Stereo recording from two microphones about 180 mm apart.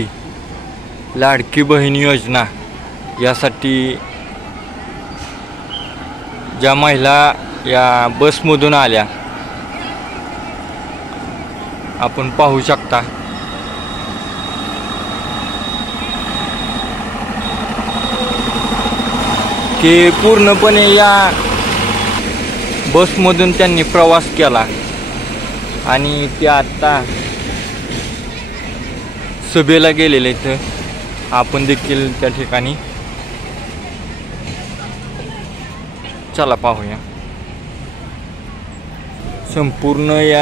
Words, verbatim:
लाडकी बहीण योजना यासाठी ज्या महिला या बसमधून आल्या आपण पाहू शकता। की पूर्णपणे या बसमधून त्यांनी प्रवास केला आणि ते आता सभेला गेलेले आहेत। आपण देखील त्या ठिकाणी चला पाहूया संपूर्ण या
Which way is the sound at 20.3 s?
15° left (ahead or behind).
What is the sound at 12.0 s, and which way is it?
A man's voice, 5° right (ahead or behind).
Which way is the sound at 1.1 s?
10° left (ahead or behind).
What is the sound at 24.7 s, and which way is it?
Vehicle, 65° left (ahead or behind).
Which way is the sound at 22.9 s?
5° left (ahead or behind).